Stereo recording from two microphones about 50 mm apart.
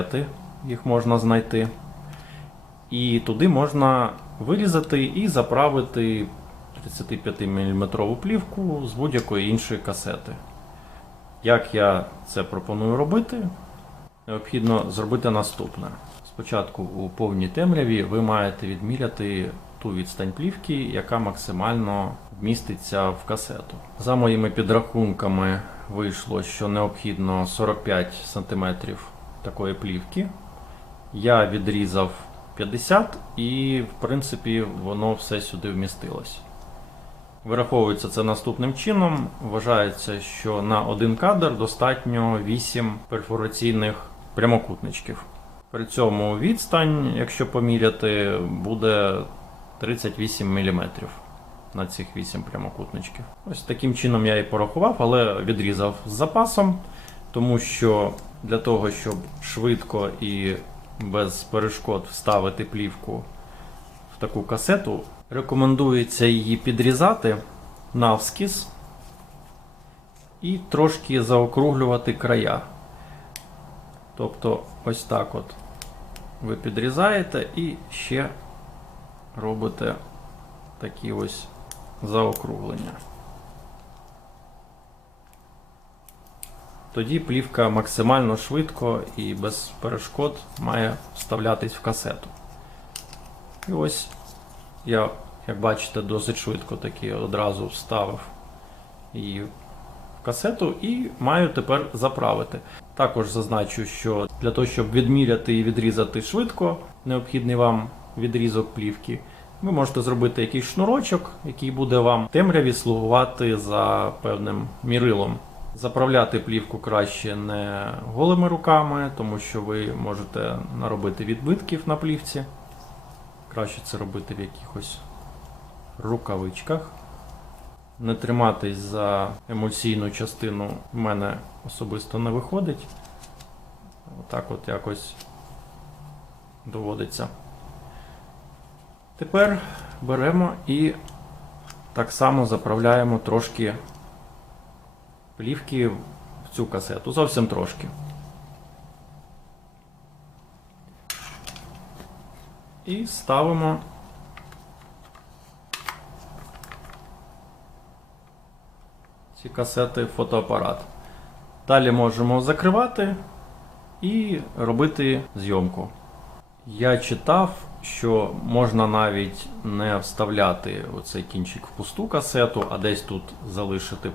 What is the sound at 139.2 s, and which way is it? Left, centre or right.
Speech, right.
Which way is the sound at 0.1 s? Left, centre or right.
Right.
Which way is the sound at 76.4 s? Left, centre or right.
Right.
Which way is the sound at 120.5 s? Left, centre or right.
Right.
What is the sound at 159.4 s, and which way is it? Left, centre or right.
Speech, right.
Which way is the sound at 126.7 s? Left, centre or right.
Right.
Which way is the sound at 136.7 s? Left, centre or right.
Right.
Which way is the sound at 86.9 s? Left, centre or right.
Right.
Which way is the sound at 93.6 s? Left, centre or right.
Right.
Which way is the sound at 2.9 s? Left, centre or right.
Right.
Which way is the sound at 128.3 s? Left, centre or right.
Right.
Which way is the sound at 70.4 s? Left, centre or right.
Right.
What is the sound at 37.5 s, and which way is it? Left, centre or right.
Speech, right.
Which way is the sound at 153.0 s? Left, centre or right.
Right.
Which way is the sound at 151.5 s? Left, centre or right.
Centre.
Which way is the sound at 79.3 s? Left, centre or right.
Right.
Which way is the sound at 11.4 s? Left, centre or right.
Right.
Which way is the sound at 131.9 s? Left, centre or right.
Right.